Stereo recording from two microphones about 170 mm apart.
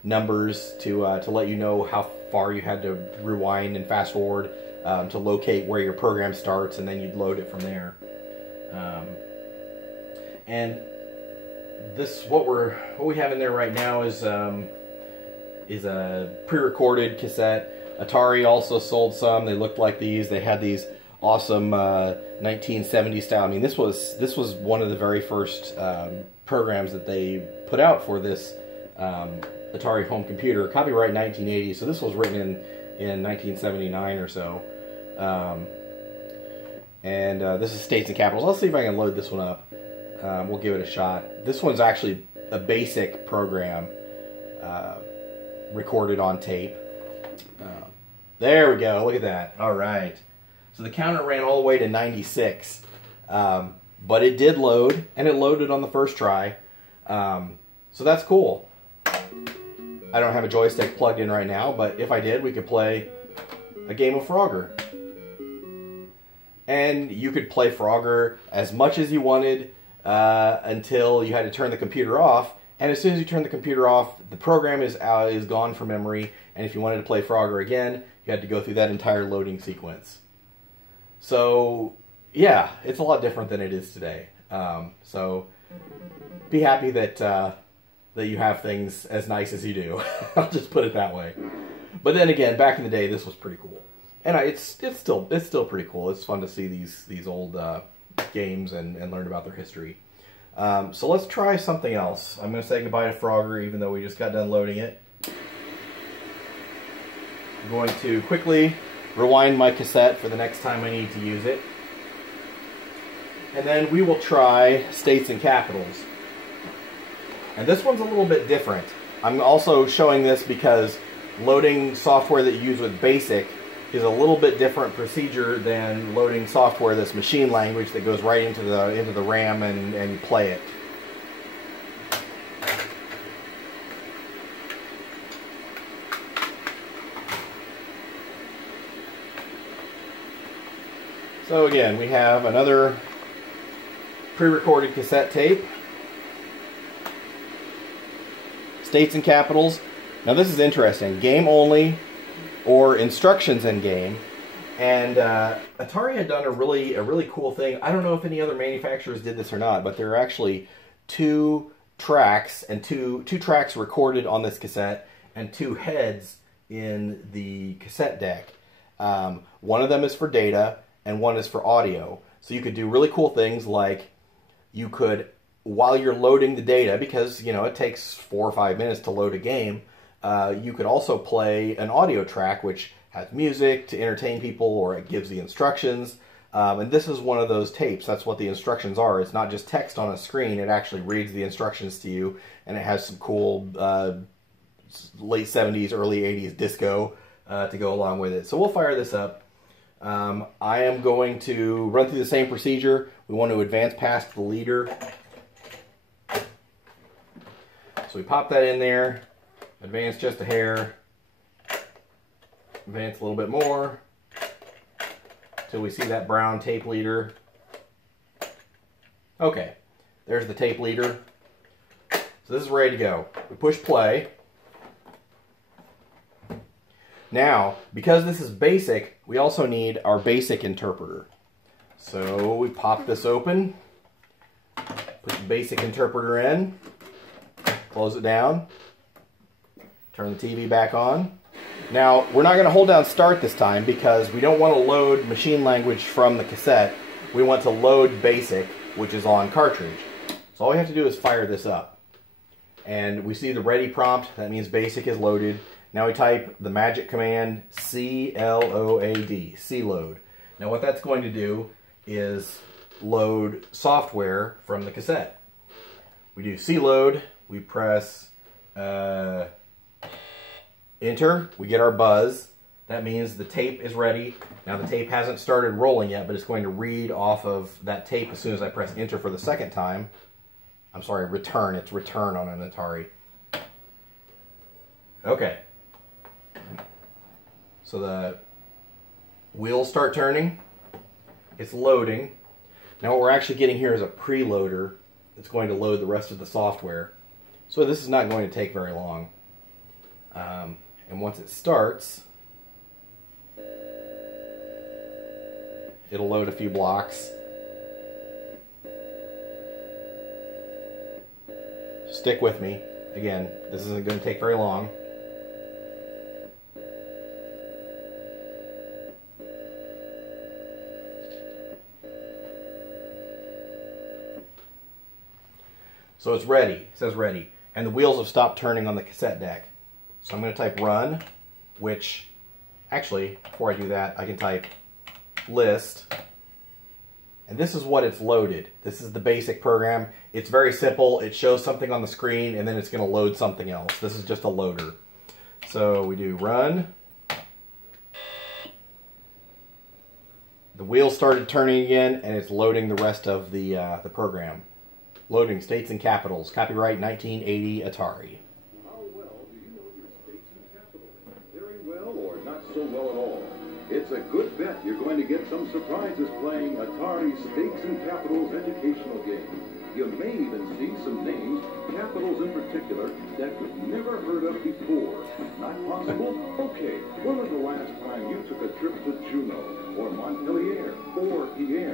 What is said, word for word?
numbers to uh, to let you know how far you had to rewind and fast forward um, to locate where your program starts, and then you'd load it from there. Um, and this what we're what we have in there right now is um, is a pre-recorded cassette. Atari also sold some. They looked like these. They had these awesome uh, nineteen seventies style. I mean, this was this was one of the very first um, programs that they put out for this um, Atari home computer. Copyright nineteen eighty. So this was written in in nineteen seventy-nine or so. Um, and uh, this is States and Capitals. Let's see if I can load this one up. Um, we'll give it a shot. This one's actually a basic program uh, recorded on tape. Uh, there we go. Look at that. All right. So the counter ran all the way to ninety-six, um, but it did load, and it loaded on the first try, um, so that's cool. I don't have a joystick plugged in right now, but if I did, we could play a game of Frogger. And you could play Frogger as much as you wanted uh, until you had to turn the computer off, and as soon as you turn the computer off, the program is, uh, is gone from memory, and if you wanted to play Frogger again, you had to go through that entire loading sequence. So, yeah, it's a lot different than it is today. Um, so, be happy that uh, that you have things as nice as you do. I'll just put it that way. But then again, back in the day, this was pretty cool, and I, it's it's still it's still pretty cool. It's fun to see these these old uh, games and and learn about their history. Um, so let's try something else. I'm going to say goodbye to Frogger, even though we just got done loading it. I'm going to quickly rewind my cassette for the next time I need to use it. And then we will try States and Capitals. And this one's a little bit different. I'm also showing this because loading software that you use with BASIC is a little bit different procedure than loading software that's machine language that goes right into the into the RAM and, and you play it. So again, we have another pre-recorded cassette tape. States and Capitals. Now this is interesting. Game only or instructions in game. And uh, Atari had done a really a really cool thing. I don't know if any other manufacturers did this or not, but there are actually two tracks and two two tracks recorded on this cassette and two heads in the cassette deck. Um, one of them is for data, and one is for audio. So you could do really cool things like you could, while you're loading the data, because you know it takes four or five minutes to load a game, uh, you could also play an audio track which has music to entertain people, or it gives the instructions. Um, and this is one of those tapes. That's what the instructions are. It's not just text on a screen. It actually reads the instructions to you, and it has some cool uh, late seventies, early eighties disco uh, to go along with it. So we'll fire this up. Um, I am going to run through the same procedure. We want to advance past the leader. So we pop that in there, advance just a hair, advance a little bit more, until we see that brown tape leader. Okay, there's the tape leader. So this is ready to go. We push play. Now, because this is basic, we also need our basic interpreter. So we pop this open, put the basic interpreter in, close it down, turn the T V back on. Now, we're not going to hold down start this time because we don't want to load machine language from the cassette. We want to load basic, which is on cartridge. So all we have to do is fire this up. And we see the ready prompt. That means basic is loaded. Now we type the magic command C L O A D, cload. Now what that's going to do is load software from the cassette. We do cload, we press uh, enter, we get our buzz. That means the tape is ready. Now the tape hasn't started rolling yet, but it's going to read off of that tape as soon as I press enter for the second time. I'm sorry, return, it's return on an Atari. Okay. So the wheels start turning, it's loading. Now what we're actually getting here is a preloader that's going to load the rest of the software. So this is not going to take very long. Um, and once it starts, it'll load a few blocks. Stick with me. Again, this isn't going to take very long. So it's ready. It says ready. And the wheels have stopped turning on the cassette deck. So I'm going to type run, which, actually, before I do that, I can type list. And this is what it's loaded. This is the basic program. It's very simple. It shows something on the screen, and then it's going to load something else. This is just a loader. So we do run. The wheels started turning again, and it's loading the rest of the, uh, the program. Loading states and capitals. Copyright nineteen eighty Atari. How well do you know your states and capitals? Very well or not so well at all? It's a good bet you're going to get some surprises playing Atari States and Capitals educational game. You may even see some names, capitals in particular, that you've never heard of before. Not possible? Okay. When was the last time you took a trip to Juneau, or Montpellier, or Pierre?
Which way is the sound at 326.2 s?
20° left (ahead or behind).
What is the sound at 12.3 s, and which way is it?
Speech, 25° left (ahead or behind).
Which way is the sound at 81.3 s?
30° left (ahead or behind).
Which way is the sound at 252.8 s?
25° left (ahead or behind).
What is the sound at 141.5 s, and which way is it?
Speech, 25° left (ahead or behind).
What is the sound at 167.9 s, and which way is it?
Speech, 20° left (ahead or behind).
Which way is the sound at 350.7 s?
20° left (ahead or behind).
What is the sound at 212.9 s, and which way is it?
Speech, 20° left (ahead or behind).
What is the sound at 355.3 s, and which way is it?
Speech, 25° left (ahead or behind).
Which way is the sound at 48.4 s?
25° left (ahead or behind).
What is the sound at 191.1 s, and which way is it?
Speech, 20° left (ahead or behind).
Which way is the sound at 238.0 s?
20° left (ahead or behind).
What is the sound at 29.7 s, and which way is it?
Speech, 25° left (ahead or behind).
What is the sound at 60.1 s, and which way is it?
Speech, 30° left (ahead or behind).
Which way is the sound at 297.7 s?
30° left (ahead or behind).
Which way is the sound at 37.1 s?
30° left (ahead or behind).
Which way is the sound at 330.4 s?
15° left (ahead or behind).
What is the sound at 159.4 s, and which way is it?
Speech, 25° left (ahead or behind).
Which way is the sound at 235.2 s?
20° left (ahead or behind).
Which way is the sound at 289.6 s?
20° left (ahead or behind).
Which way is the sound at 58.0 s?
25° left (ahead or behind).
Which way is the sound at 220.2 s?
20° left (ahead or behind).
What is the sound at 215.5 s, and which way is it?
Speech, 10° left (ahead or behind).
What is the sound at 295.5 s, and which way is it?
Speech, 40° left (ahead or behind).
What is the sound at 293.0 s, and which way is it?
Speech, 30° left (ahead or behind).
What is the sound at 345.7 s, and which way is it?
Speech, 20° left (ahead or behind).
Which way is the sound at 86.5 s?
25° left (ahead or behind).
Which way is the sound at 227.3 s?
20° left (ahead or behind).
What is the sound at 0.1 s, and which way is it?
Speech, 25° left (ahead or behind).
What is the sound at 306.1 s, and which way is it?
Speech, 25° left (ahead or behind).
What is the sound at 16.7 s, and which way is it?
Speech, 25° left (ahead or behind).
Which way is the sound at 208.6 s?
20° left (ahead or behind).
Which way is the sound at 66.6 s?
30° left (ahead or behind).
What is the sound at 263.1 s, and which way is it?
Speech, 20° left (ahead or behind).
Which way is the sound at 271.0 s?
15° left (ahead or behind).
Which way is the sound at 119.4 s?
20° left (ahead or behind).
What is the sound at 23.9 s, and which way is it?
Speech, 25° left (ahead or behind).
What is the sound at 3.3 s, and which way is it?
Speech, 25° left (ahead or behind).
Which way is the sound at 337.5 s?
15° left (ahead or behind).